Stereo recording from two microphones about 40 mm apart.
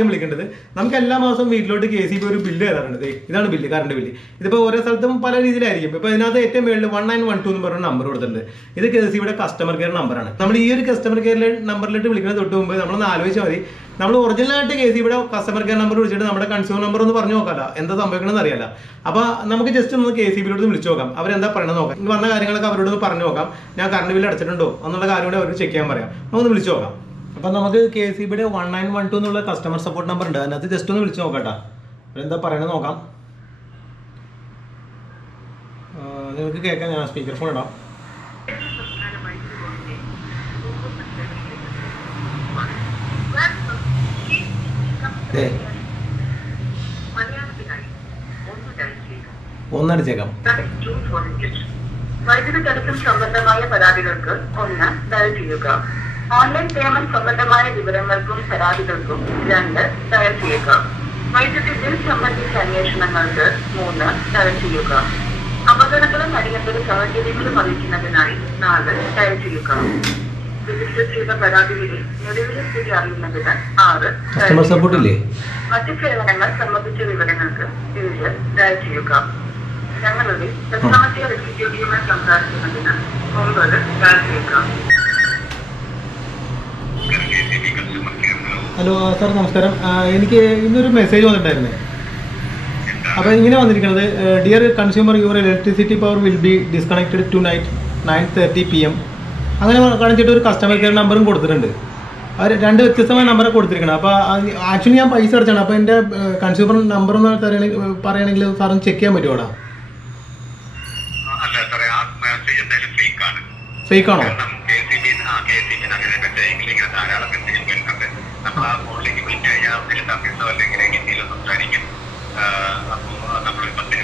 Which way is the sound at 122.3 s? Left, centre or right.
Centre.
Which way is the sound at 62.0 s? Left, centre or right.
Centre.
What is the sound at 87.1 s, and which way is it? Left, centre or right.
Speech, left.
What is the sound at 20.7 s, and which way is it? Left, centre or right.
A man's voice, centre.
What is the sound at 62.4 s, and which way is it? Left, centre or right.
Speech, centre.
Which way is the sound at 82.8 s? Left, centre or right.
Left.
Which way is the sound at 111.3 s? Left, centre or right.
Centre.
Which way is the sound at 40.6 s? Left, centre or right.
Left.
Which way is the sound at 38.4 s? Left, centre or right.
Left.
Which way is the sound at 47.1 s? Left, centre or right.
Left.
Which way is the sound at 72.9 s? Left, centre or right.
Left.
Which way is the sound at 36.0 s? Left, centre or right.
Centre.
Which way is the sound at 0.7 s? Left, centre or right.
Centre.